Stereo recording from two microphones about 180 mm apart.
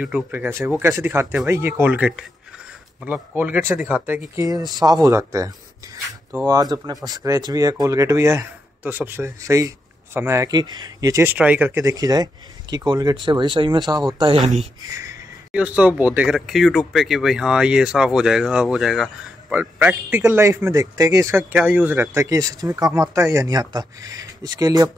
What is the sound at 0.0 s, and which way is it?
Speech, 10° right (ahead or behind).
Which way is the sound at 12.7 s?
20° right (ahead or behind).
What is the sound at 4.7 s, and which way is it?
Speech, 20° right (ahead or behind).